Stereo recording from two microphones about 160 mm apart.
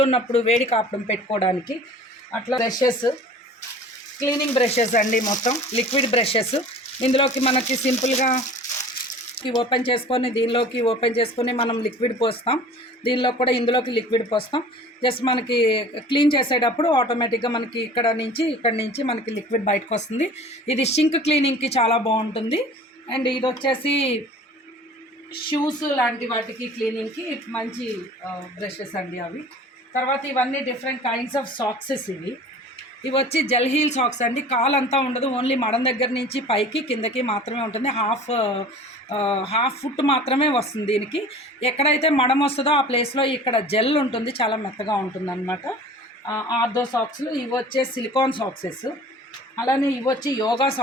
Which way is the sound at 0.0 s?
40° left (ahead or behind).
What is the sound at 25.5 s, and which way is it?
Speech, 25° left (ahead or behind).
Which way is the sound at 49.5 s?
20° left (ahead or behind).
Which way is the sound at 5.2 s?
25° left (ahead or behind).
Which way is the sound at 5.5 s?
40° left (ahead or behind).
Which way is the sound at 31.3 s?
30° left (ahead or behind).